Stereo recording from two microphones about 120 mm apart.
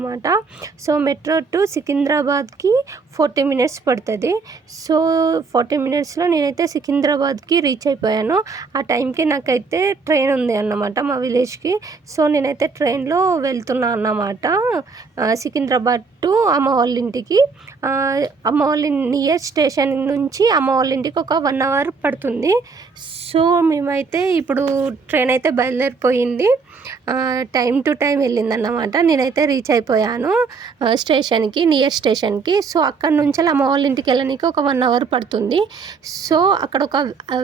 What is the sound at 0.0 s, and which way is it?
Speech, 25° right (ahead or behind).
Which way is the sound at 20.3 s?
30° right (ahead or behind).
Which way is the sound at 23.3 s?
40° right (ahead or behind).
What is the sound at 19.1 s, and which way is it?
Speech, 30° right (ahead or behind).